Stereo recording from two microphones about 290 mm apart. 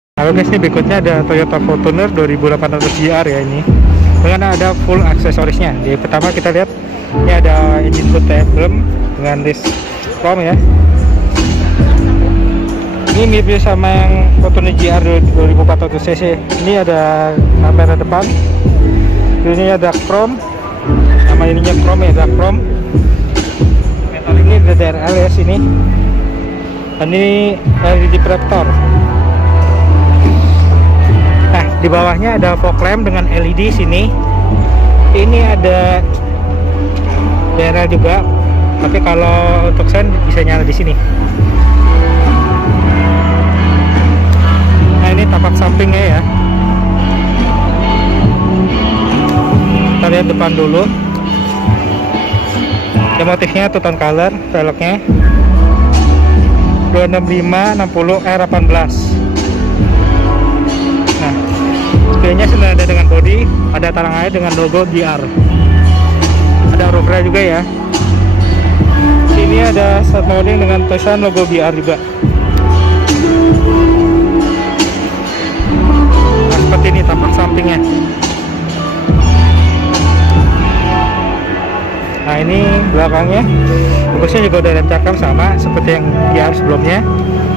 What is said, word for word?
Halo guys, ini berikutnya ada Toyota Fortuner dua ribu delapan ratus G R ya ini. Dengan ada full aksesorisnya. Di pertama kita lihat ini ada engine bootable dengan list chrome ya. Ini mirip sama yang Fortuner G R dua ribu empat ratus cc. Ini ada kamera depan. Ini ada chrome. Nama ininya chrome ya, ada chrome. Ini ada D R L ya sini. Dan ini L E D projector. Nah, di bawahnya ada fog lamp dengan L E D sini. Ini ada D R L juga, tapi kalau untuk sen bisa nyala di sini. Nah, ini tapak sampingnya ya. Kita lihat depan dulu. Ya, motifnya two tone color, velgnya dua enam lima enam nol R delapan belas. Nah, spionnya senada dengan body, ada tarang air dengan logo G R. Ada roof rail juga ya. Sini ada start mounting dengan tulisan logo G R juga. Nah, seperti ini tampak sampingnya. Nah, ini belakangnya, bagusnya juga udah rem cakram sama seperti yang G R sebelumnya.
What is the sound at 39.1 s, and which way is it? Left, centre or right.
Speech, right.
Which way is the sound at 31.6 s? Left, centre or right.
Centre.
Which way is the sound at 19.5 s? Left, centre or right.
Centre.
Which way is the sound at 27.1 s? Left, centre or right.
Centre.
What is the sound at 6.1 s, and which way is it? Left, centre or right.
Speech, centre.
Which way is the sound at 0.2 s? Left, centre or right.
Centre.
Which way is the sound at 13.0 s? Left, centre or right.
Centre.